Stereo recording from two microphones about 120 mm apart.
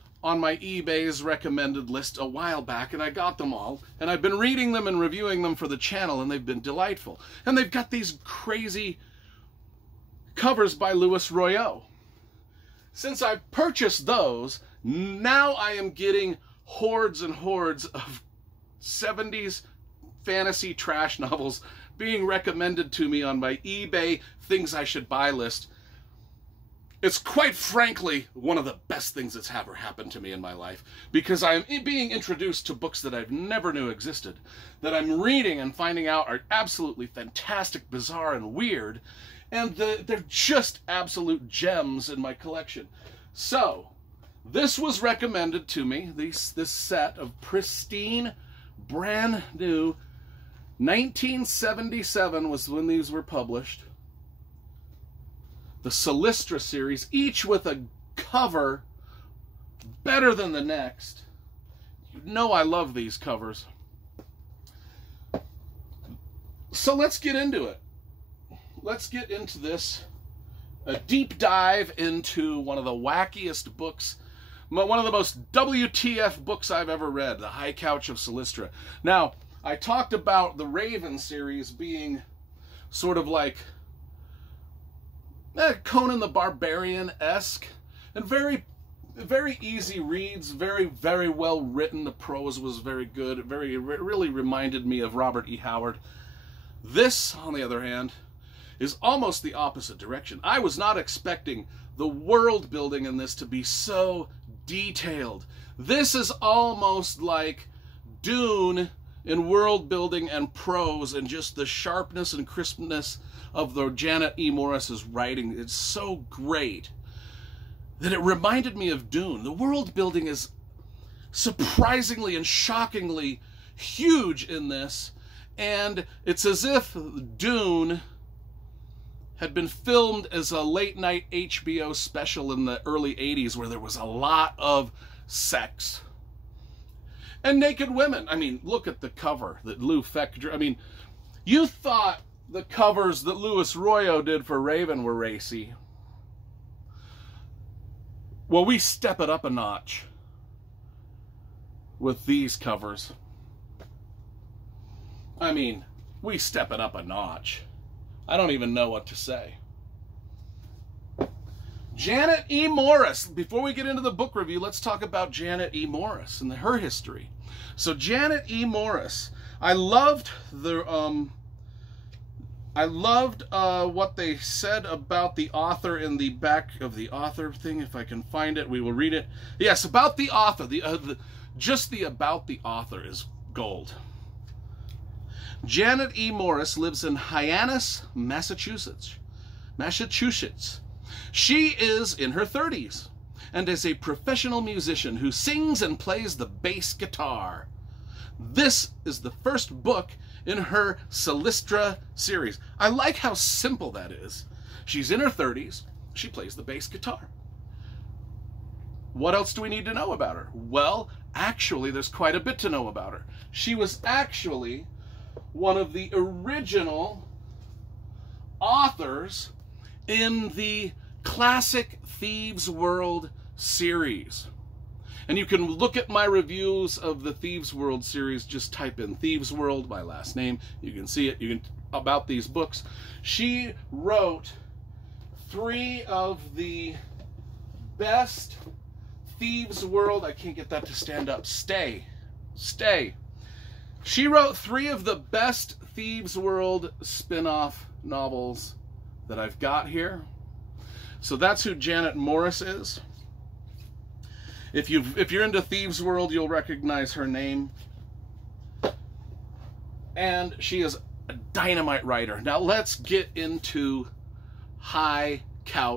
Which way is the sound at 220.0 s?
20° left (ahead or behind).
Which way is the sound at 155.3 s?
15° right (ahead or behind).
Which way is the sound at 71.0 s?
5° left (ahead or behind).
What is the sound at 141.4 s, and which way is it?
Speech, centre (ahead or behind).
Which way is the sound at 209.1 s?
5° left (ahead or behind).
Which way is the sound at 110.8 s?
Centre (ahead or behind).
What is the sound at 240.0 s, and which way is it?
Speech, 15° right (ahead or behind).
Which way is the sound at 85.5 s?
25° right (ahead or behind).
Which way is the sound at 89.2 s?
20° right (ahead or behind).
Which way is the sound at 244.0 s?
5° right (ahead or behind).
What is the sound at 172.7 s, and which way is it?
Speech, centre (ahead or behind).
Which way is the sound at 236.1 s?
15° right (ahead or behind).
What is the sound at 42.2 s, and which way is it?
Speech, centre (ahead or behind).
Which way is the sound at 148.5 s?
20° left (ahead or behind).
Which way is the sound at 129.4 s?
Centre (ahead or behind).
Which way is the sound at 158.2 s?
60° right (ahead or behind).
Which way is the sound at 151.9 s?
20° left (ahead or behind).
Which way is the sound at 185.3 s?
Centre (ahead or behind).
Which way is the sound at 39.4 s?
5° right (ahead or behind).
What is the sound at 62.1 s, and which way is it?
Speech, 5° right (ahead or behind).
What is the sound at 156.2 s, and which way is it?
Speech, 25° right (ahead or behind).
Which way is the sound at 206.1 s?
5° left (ahead or behind).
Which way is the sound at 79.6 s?
10° right (ahead or behind).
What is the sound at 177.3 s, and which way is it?
A woman's voice, centre (ahead or behind).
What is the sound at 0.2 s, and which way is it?
Speech, 5° left (ahead or behind).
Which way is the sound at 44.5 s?
5° right (ahead or behind).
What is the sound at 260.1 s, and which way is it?
Speech, 10° right (ahead or behind).